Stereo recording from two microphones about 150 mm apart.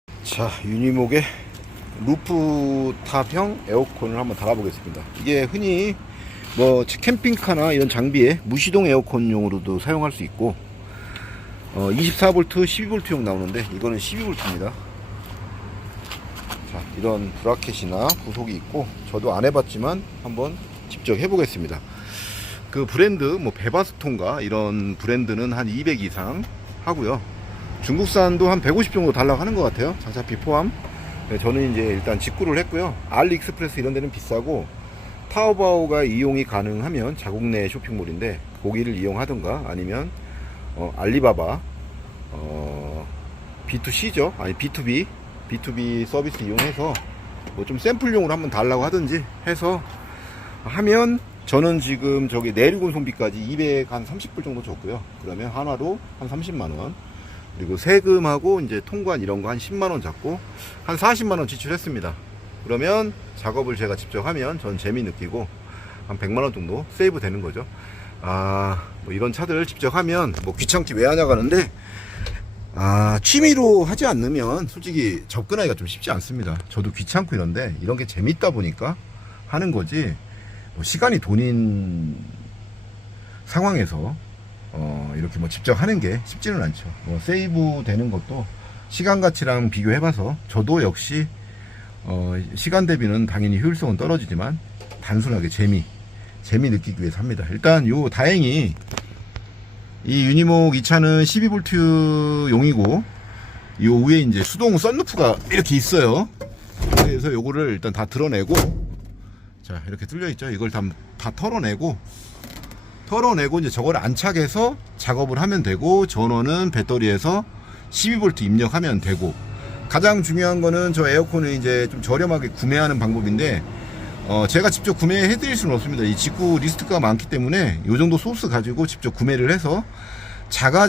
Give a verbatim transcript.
자, 유니목의 루프탑형 에어컨을 한번 달아보겠습니다. 이게 흔히 뭐 캠핑카나 이런 장비에 무시동 에어컨용으로도 사용할 수 있고, 어, 이십사 볼트, 십이 볼트용 나오는데 이거는 십이 볼트입니다. 자, 이런 브라켓이나 부속이 있고, 저도 안 해봤지만 한번 직접 해보겠습니다. 그 브랜드 뭐 베바스톤가 이런 브랜드는 한 이백 이상 하고요. 중국산도 한 백오십 정도 달라고 하는 것 같아요. 장착비 포함. 네, 저는 이제 일단 직구를 했고요. 알리익스프레스 이런 데는 비싸고, 타오바오가 이용이 가능하면 자국 내 쇼핑몰인데 거기를 이용하든가 아니면 어, 알리바바 어, 비투씨죠. 아니 비투비 비투비 서비스 이용해서 뭐 좀 샘플용으로 한번 달라고 하든지 해서 하면, 저는 지금 저기 내륙 운송비까지 이백삼십 불 정도 줬고요. 그러면 하나로 한 삼십만 원, 그리고 세금하고 이제 통관 이런 거 한 십만 원 잡고 한 사십만 원 지출했습니다. 그러면 작업을 제가 직접 하면 전 재미 느끼고 한 백만 원 정도 세이브 되는 거죠. 아, 뭐 이런 차들을 직접 하면 뭐 귀찮게 왜 하냐 가는데, 아, 취미로 하지 않으면 솔직히 접근하기가 좀 쉽지 않습니다. 저도 귀찮고 이런데 이런 게 재밌다 보니까 하는 거지, 뭐 시간이 돈인 상황에서 어, 이렇게 뭐 직접 하는 게 쉽지는 않죠. 뭐 세이브 되는 것도 시간 가치랑 비교해봐서 저도 역시 어, 시간 대비는 당연히 효율성은 떨어지지만 단순하게 재미 재미 느끼기 위해서 합니다. 일단 요 다행히 이 유니목 이 차는 십이 볼트 용이고, 요 위에 이제 수동 썬루프가 이렇게 있어요. 그래서 요거를 일단 다 드러내고, 자, 이렇게 뚫려 있죠. 이걸 다, 다 털어내고 털어내고 이제 저걸 안착해서 작업을 하면 되고, 전원은 배터리에서 십이 볼트 입력하면 되고, 가장 중요한 거는 저 에어컨을 이제 좀 저렴하게 구매하는 방법인데, 어, 제가 직접 구매해 드릴 수는 없습니다. 이 직구 리스트가 많기 때문에 이 정도 소스 가지고 직접 구매를 해서 자가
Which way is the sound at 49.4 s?
5° left (ahead or behind).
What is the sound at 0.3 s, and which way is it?
Speech, 5° left (ahead or behind).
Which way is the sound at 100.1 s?
20° left (ahead or behind).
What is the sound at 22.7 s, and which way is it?
Speech, 5° right (ahead or behind).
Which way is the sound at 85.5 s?
25° left (ahead or behind).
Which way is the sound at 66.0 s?
5° left (ahead or behind).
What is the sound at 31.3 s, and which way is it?
Speech, 10° left (ahead or behind).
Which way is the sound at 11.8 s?
10° left (ahead or behind).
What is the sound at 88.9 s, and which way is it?
Speech, 25° left (ahead or behind).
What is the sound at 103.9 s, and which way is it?
Speech, 15° left (ahead or behind).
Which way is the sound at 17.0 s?
Centre (ahead or behind).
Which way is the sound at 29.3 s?
30° left (ahead or behind).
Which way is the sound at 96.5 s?
25° left (ahead or behind).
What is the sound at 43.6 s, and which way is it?
Speech, 10° left (ahead or behind).